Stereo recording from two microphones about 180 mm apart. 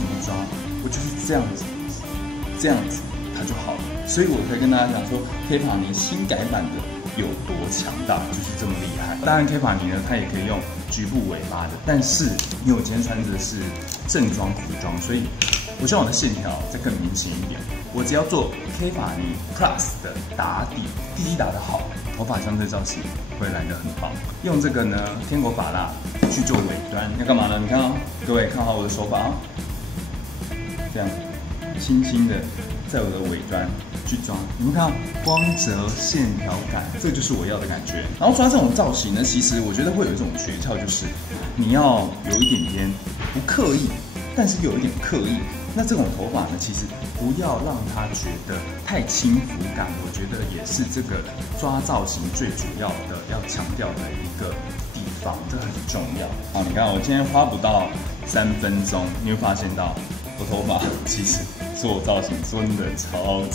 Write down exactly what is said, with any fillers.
怎么抓，我就是这样子，这样子它就好了。所以我可以跟大家讲说 ，K-Pop 尼新改版的有多强大，就是这么厉害。当然 ，K-Pop 尼呢，它也可以用局部尾巴的，但是因为我今天穿的是正装服装，所以我希望我的线条再更明显一点。我只要做 K-Pop 尼 Plus 的打底，底底打得好，头发相对造型会来得很棒。用这个呢，天国发蜡去做尾端，要干嘛呢？你看哦，各位看好我的手法哦，这样轻轻的在我的尾端去抓，你们看光泽线条感，这个就是我要的感觉。然后抓这种造型呢，其实我觉得会有一种诀窍，就是你要有一点点不刻意，但是又有一点刻意。那这种头发呢，其实不要让它觉得太轻浮感，我觉得也是这个抓造型最主要的要强调的一个地方，这很重要。好，你看我今天花不到三分钟，你会发现到我头发其实做造型真的超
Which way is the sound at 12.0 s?
20° left (ahead or behind).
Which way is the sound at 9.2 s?
15° left (ahead or behind).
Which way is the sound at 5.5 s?
25° left (ahead or behind).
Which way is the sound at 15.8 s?
20° left (ahead or behind).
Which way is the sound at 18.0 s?
20° left (ahead or behind).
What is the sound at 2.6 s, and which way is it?
Speech, 20° left (ahead or behind).